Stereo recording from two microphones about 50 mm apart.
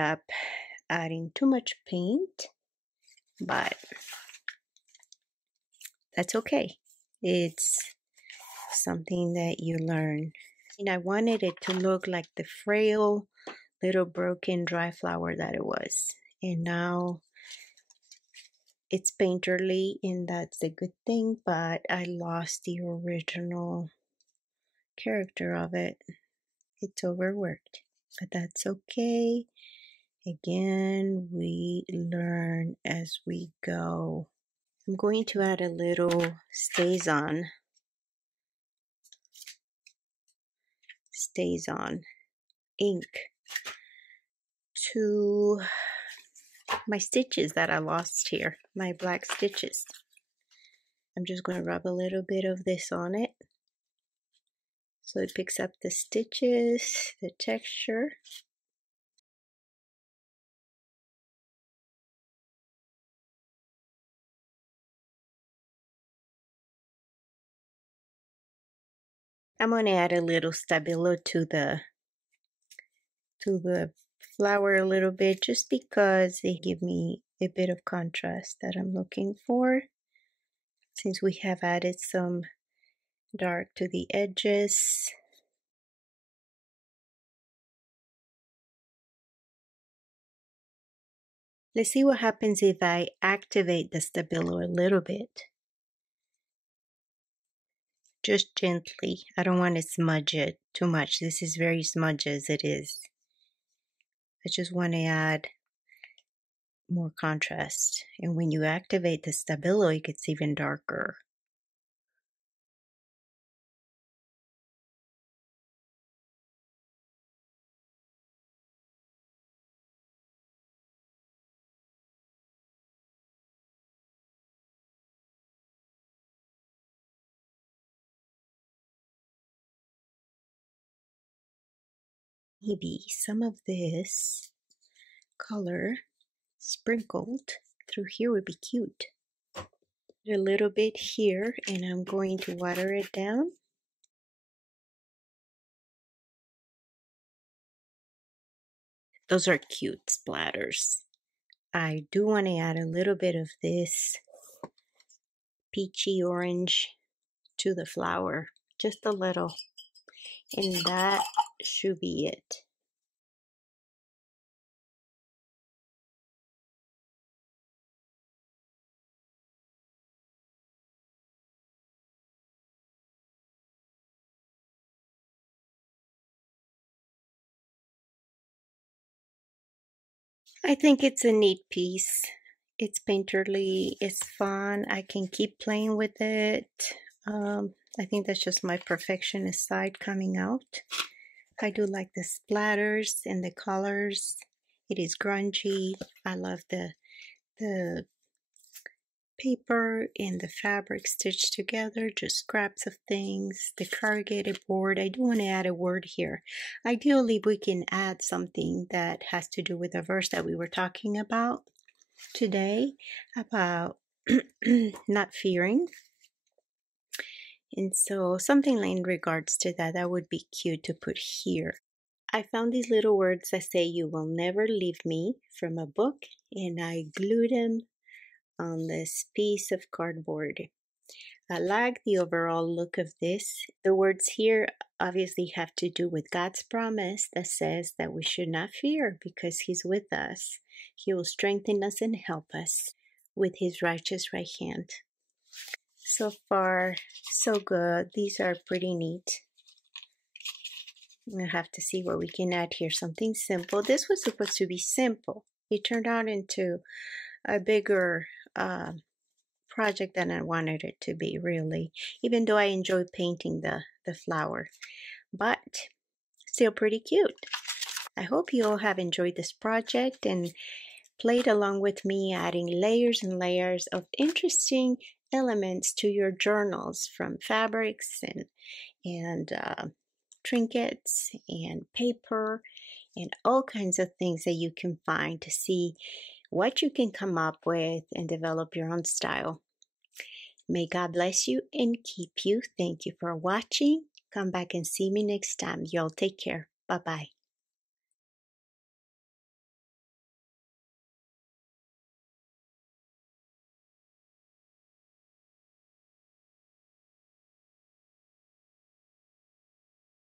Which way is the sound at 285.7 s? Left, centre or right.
Centre.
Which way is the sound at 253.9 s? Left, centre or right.
Centre.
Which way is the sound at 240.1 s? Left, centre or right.
Right.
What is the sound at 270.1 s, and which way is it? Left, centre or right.
Speech, left.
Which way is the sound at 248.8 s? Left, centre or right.
Left.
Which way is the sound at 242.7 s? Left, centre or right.
Right.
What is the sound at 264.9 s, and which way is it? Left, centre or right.
Whispering, centre.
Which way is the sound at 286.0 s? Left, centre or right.
Right.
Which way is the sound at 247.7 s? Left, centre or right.
Left.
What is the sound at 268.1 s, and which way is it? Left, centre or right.
Speech, centre.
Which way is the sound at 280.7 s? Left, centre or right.
Centre.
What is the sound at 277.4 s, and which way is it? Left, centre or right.
Speech, centre.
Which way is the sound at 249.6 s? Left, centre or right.
Left.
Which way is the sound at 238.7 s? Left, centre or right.
Right.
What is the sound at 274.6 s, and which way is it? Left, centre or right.
A woman's voice, centre.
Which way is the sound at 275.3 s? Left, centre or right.
Centre.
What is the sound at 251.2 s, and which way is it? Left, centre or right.
Speech, left.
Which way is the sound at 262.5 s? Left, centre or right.
Centre.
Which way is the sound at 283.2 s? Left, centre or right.
Centre.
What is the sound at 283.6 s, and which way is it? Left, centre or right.
Speech, centre.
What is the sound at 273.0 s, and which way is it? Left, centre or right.
Speech, centre.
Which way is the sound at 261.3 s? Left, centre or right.
Right.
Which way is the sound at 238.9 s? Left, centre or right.
Right.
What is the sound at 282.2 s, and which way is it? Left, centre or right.
Speech, left.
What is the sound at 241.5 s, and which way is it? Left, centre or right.
Speech, right.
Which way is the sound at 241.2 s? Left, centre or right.
Right.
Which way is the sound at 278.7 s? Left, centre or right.
Centre.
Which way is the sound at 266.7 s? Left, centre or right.
Centre.